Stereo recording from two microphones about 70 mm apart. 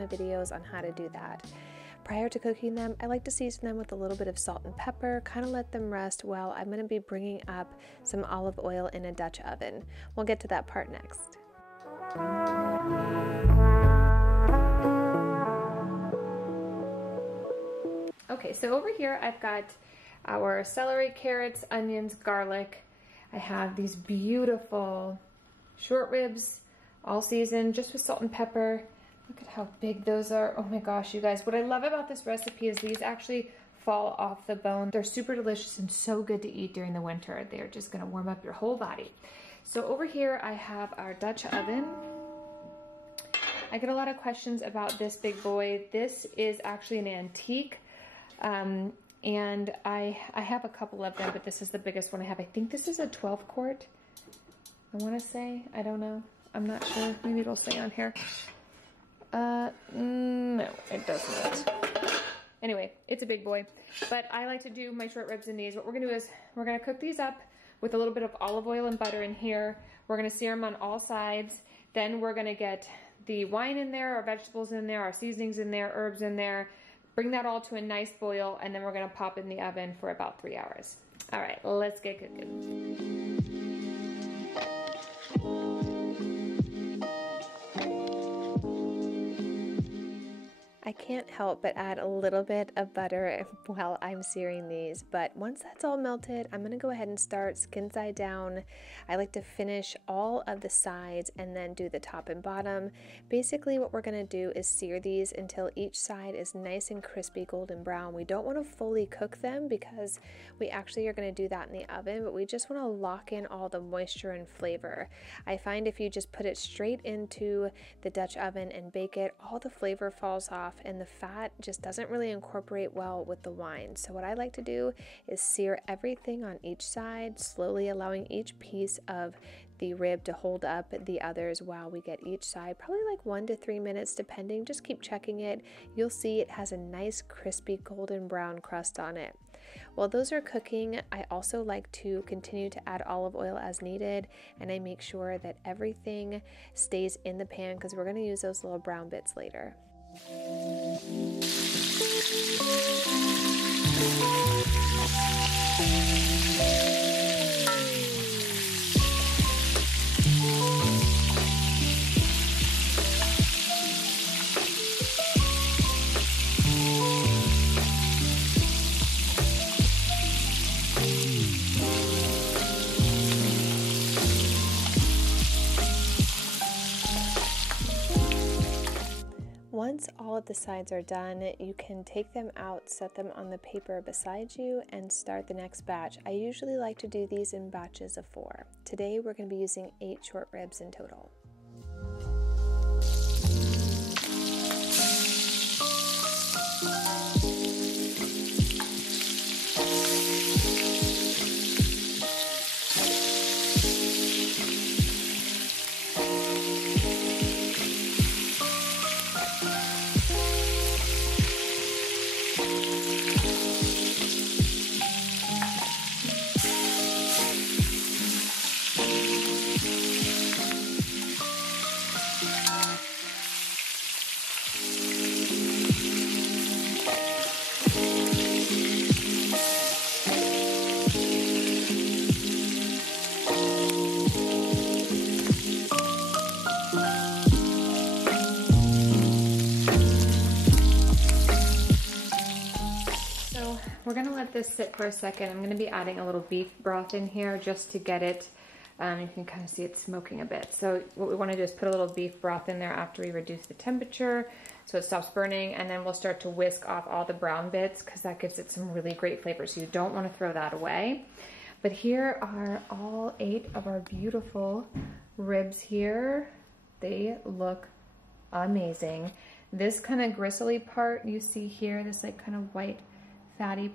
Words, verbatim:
videos on how to do that. Prior to cooking them, I like to season them with a little bit of salt and pepper, kind of let them rest while I'm going to be bringing up some olive oil in a Dutch oven. We'll get to that part next. Okay, so over here I've got our celery, carrots, onions, garlic. I have these beautiful short ribs, all seasoned, just with salt and pepper. Look at how big those are. Oh my gosh, you guys. What I love about this recipe is these actually fall off the bone. They're super delicious and so good to eat during the winter. They're just gonna warm up your whole body. So over here I have our Dutch oven. I get a lot of questions about this big boy. This is actually an antique. Um, and I, I have a couple of them, but this is the biggest one I have. I think this is a twelve quart. I wanna say, I don't know. I'm not sure, maybe it'll say on here. Uh, no, it does not. Anyway, it's a big boy, but I like to do my short ribs in these. What we're gonna do is we're gonna cook these up with a little bit of olive oil and butter in here. We're gonna sear them on all sides. Then we're gonna get the wine in there, our vegetables in there, our seasonings in there, herbs in there, bring that all to a nice boil, and then we're gonna pop in the oven for about three hours. All right, let's get cooking. I can't help but add a little bit of butter while I'm searing these, but once that's all melted, I'm gonna go ahead and start skin side down. I like to finish all of the sides and then do the top and bottom. Basically what we're gonna do is sear these until each side is nice and crispy golden brown. We don't wanna fully cook them because we actually are gonna do that in the oven, but we just wanna lock in all the moisture and flavor. I find if you just put it straight into the Dutch oven and bake it, all the flavor falls off and the fat just doesn't really incorporate well with the wine. So what I like to do is sear everything on each side, slowly allowing each piece of the rib to hold up the others while we get each side, probably like one to three minutes depending. Just keep checking it. You'll see it has a nice crispy golden brown crust on it. While those are cooking, I also like to continue to add olive oil as needed, and I make sure that everything stays in the pan because we're going to use those little brown bits later. Once all of the sides are done, you can take them out, set them on the paper beside you, and start the next batch. I usually like to do these in batches of four. Today we're going to be using eight short ribs in total. We're gonna let this sit for a second. I'm gonna be adding a little beef broth in here just to get it, um, you can kind of see it smoking a bit. So what we wanna do is put a little beef broth in there after we reduce the temperature so it stops burning, and then we'll start to whisk off all the brown bits because that gives it some really great flavor. So you don't wanna throw that away. But here are all eight of our beautiful ribs here. They look amazing. This kind of gristly part you see here, this like kind of white fatty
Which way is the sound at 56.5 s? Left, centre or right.
Left.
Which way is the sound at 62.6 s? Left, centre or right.
Left.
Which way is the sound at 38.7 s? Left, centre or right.
Left.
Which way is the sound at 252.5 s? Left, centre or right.
Left.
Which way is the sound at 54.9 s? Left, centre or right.
Left.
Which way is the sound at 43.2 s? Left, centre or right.
Left.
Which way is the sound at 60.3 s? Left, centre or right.
Centre.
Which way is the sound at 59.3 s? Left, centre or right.
Centre.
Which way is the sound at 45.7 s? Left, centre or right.
Left.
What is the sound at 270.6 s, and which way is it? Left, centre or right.
A woman's voice, right.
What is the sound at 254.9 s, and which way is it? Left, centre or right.
Speech, left.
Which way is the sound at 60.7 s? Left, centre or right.
Centre.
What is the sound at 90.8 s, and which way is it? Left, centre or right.
Speech, centre.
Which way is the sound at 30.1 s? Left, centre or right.
Left.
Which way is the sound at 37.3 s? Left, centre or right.
Centre.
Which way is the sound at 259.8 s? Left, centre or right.
Right.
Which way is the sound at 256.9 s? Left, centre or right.
Centre.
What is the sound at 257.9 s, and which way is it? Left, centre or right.
Speech, left.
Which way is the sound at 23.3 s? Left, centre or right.
Left.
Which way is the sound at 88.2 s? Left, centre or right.
Centre.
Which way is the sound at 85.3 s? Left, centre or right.
Centre.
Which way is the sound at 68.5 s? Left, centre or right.
Left.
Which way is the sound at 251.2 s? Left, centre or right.
Centre.